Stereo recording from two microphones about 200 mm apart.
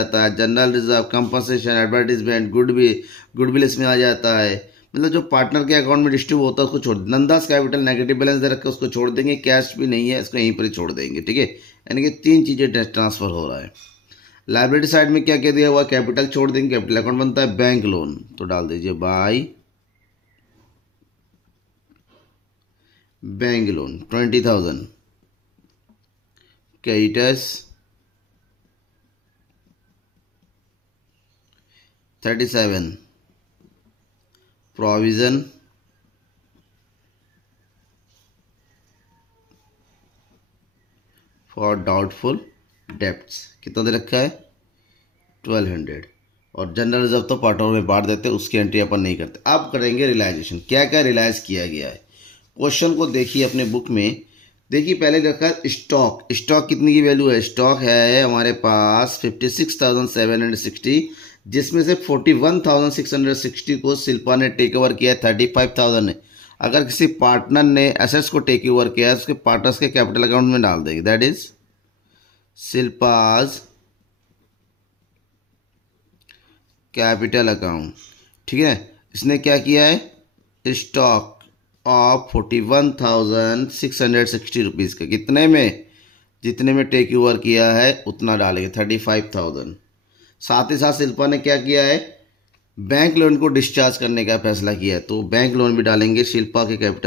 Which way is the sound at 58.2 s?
45° left (ahead or behind).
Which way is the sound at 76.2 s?
50° left (ahead or behind).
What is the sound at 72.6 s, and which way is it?
Speech, 45° left (ahead or behind).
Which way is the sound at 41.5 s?
45° left (ahead or behind).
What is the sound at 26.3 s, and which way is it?
Speech, 50° left (ahead or behind).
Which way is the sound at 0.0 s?
50° left (ahead or behind).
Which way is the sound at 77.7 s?
45° left (ahead or behind).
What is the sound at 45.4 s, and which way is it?
Speech, 50° left (ahead or behind).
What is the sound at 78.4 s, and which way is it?
Speech, 45° left (ahead or behind).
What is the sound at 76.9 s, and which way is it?
Speech, 45° left (ahead or behind).